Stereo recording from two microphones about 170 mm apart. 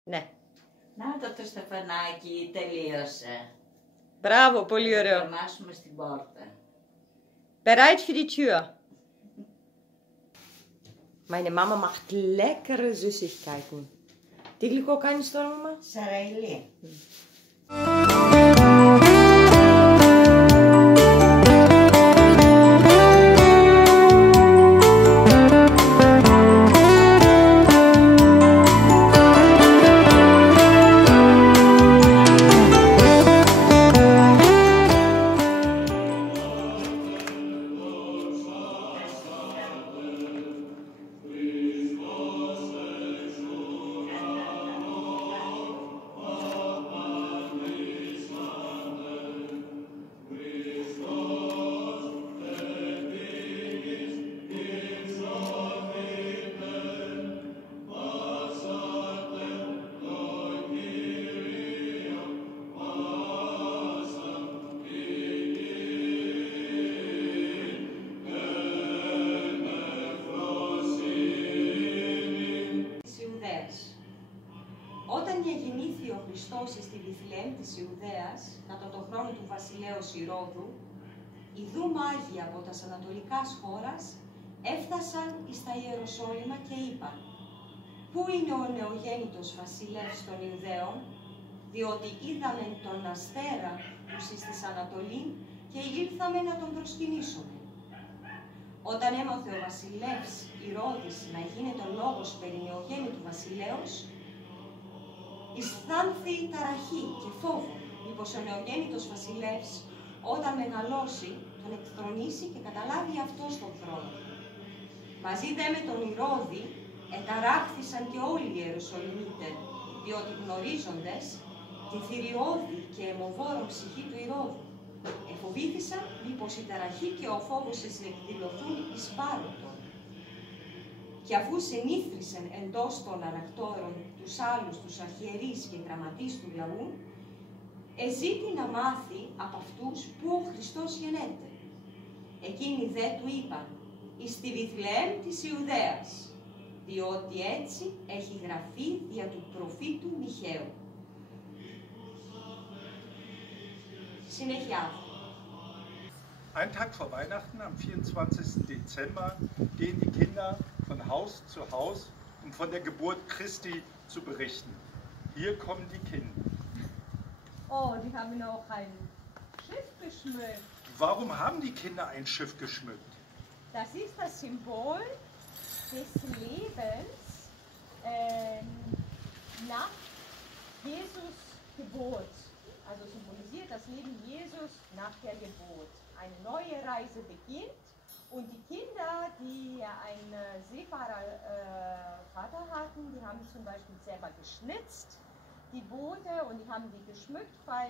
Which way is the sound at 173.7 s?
20° left (ahead or behind).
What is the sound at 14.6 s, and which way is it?
Speech, 30° right (ahead or behind).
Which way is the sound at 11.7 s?
30° right (ahead or behind).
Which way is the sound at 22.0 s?
Centre (ahead or behind).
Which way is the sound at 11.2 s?
5° right (ahead or behind).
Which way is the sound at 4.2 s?
5° left (ahead or behind).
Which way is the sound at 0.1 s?
5° left (ahead or behind).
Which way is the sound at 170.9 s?
5° left (ahead or behind).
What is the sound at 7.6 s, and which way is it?
Speech, 5° left (ahead or behind).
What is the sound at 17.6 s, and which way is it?
Music, centre (ahead or behind).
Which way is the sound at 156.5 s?
5° left (ahead or behind).